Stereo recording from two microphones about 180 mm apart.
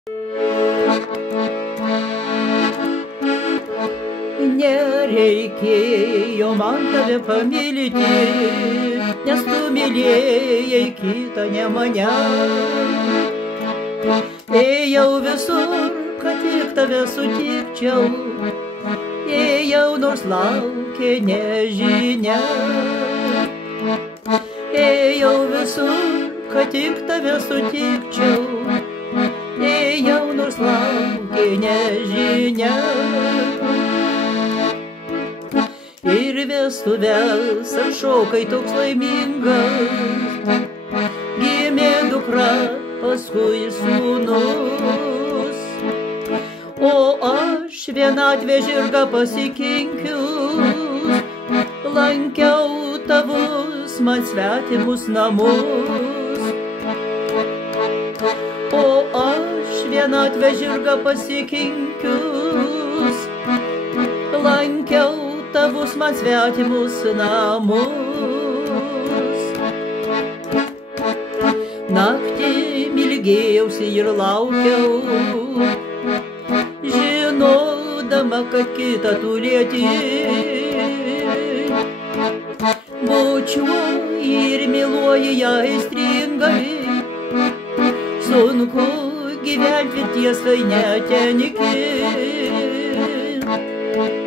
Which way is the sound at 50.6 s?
35° left (ahead or behind).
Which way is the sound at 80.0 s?
5° right (ahead or behind).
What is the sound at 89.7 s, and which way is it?
Speech, 5° right (ahead or behind).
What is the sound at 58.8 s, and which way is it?
Music, 5° right (ahead or behind).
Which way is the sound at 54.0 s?
5° right (ahead or behind).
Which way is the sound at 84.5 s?
5° right (ahead or behind).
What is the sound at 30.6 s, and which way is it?
Music, 30° left (ahead or behind).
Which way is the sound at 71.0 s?
35° left (ahead or behind).